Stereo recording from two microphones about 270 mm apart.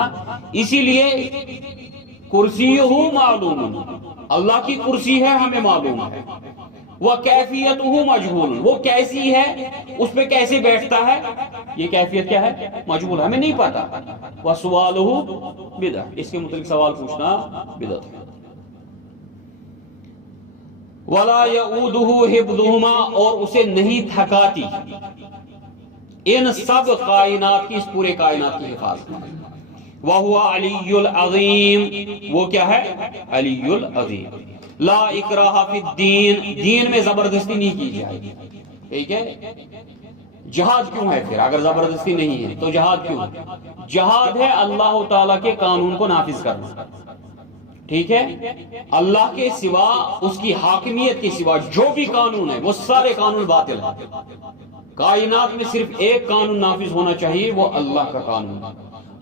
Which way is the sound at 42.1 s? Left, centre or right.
Left.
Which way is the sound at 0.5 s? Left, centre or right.
Left.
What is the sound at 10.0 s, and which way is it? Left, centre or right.
A man's voice, left.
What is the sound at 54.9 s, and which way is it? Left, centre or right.
A man's voice, left.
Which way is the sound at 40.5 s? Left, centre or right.
Left.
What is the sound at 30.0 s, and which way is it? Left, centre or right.
A man's voice, left.